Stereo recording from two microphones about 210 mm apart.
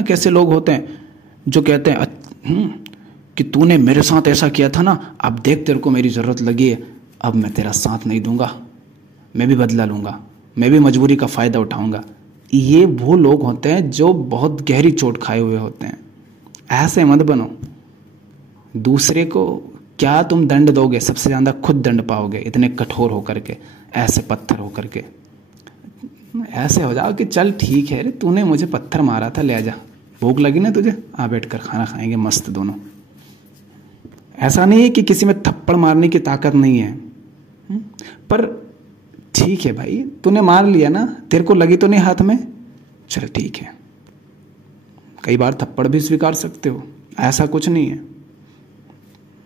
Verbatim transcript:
कैसे लोग होते हैं जो कहते हैं कि तूने मेरे साथ ऐसा किया था ना, अब देख तेरे को मेरी ज़रूरत लगी है, अब मैं तेरा साथ नहीं दूंगा, मैं भी बदला लूँगा, मैं भी मजबूरी का फ़ायदा उठाऊँगा। ये वो लोग होते हैं जो बहुत गहरी चोट खाए हुए होते हैं। ऐसे मत बनो। दूसरे को क्या तुम दंड दोगे, सबसे ज़्यादा खुद दंड पाओगे, इतने कठोर होकर के, ऐसे पत्थर होकर के। ऐसे हो जाओ कि चल ठीक है रे, तूने मुझे पत्थर मारा था, ले जा, भूख लगी ना तुझे, आ बैठ कर खाना खाएंगे मस्त दोनों। ऐसा नहीं है कि किसी में थप्पड़ मारने की ताकत नहीं है, पर ठीक है भाई, तूने मार लिया ना, तेरे को लगी तो नहीं हाथ में, चल ठीक है, कई बार थप्पड़ भी स्वीकार सकते हो, ऐसा कुछ नहीं है।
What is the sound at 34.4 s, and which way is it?
Speech, 30° right (ahead or behind).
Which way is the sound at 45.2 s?
30° right (ahead or behind).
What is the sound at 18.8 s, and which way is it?
Speech, 30° right (ahead or behind).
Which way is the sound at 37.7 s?
30° right (ahead or behind).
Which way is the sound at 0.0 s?
30° right (ahead or behind).